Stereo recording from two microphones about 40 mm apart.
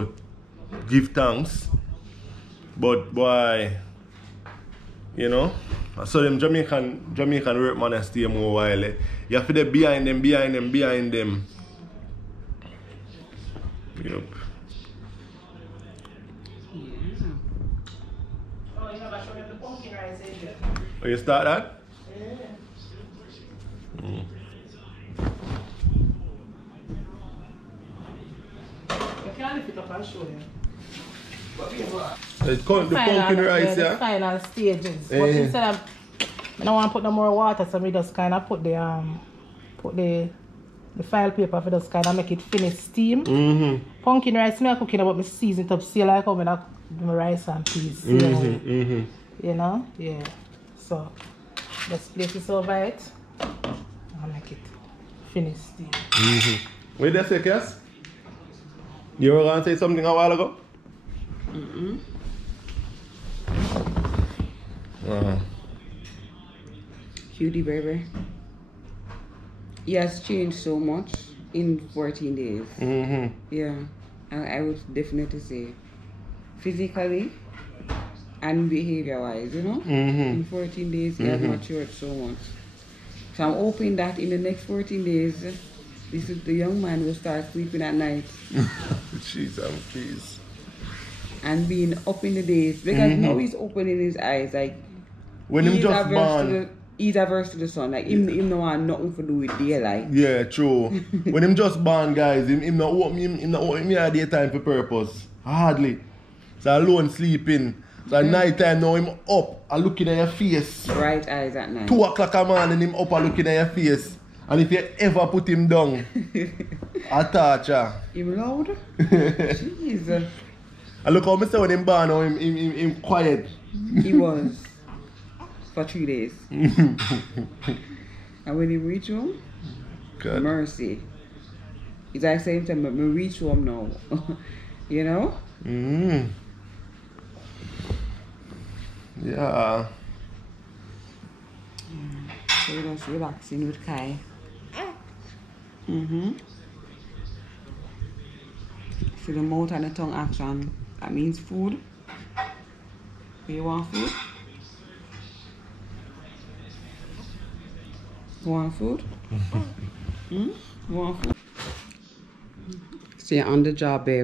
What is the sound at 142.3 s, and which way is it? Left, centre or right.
Speech, left.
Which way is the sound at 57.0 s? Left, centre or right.
Left.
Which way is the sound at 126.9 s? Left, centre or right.
Left.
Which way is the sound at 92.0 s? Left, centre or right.
Left.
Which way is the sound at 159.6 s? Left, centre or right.
Left.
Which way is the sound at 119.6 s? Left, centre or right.
Left.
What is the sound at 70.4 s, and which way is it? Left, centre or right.
Speech, left.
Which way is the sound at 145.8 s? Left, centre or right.
Left.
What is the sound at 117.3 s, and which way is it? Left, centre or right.
A man's voice, centre.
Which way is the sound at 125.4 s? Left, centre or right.
Left.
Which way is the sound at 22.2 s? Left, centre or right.
Centre.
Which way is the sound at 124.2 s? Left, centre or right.
Left.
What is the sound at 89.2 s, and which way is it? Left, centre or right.
Speech, centre.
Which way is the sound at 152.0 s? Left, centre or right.
Left.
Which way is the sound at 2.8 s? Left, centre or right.
Left.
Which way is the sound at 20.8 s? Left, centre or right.
Centre.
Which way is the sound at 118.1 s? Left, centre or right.
Left.